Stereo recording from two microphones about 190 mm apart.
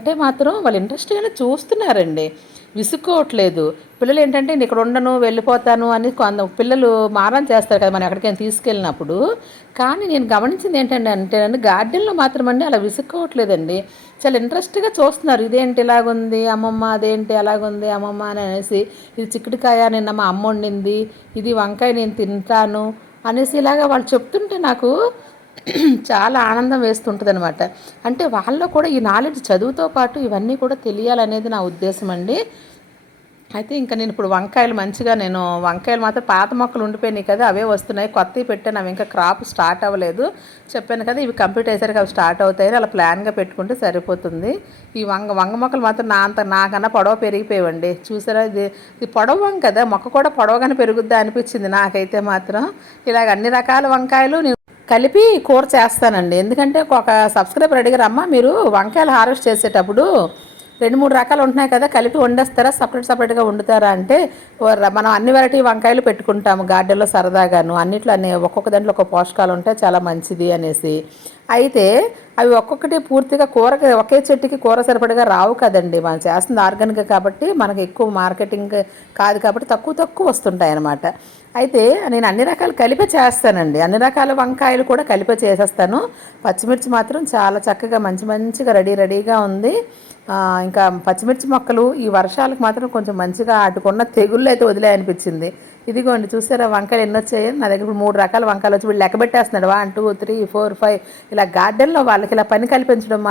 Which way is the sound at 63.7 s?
10° left (ahead or behind).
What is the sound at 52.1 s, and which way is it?
A woman's voice, 5° left (ahead or behind).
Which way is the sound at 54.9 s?
15° left (ahead or behind).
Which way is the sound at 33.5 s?
5° left (ahead or behind).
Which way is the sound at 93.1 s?
10° right (ahead or behind).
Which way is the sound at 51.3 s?
15° right (ahead or behind).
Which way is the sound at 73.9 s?
10° left (ahead or behind).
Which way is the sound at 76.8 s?
10° right (ahead or behind).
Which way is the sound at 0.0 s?
10° left (ahead or behind).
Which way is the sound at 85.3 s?
10° left (ahead or behind).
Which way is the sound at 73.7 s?
10° right (ahead or behind).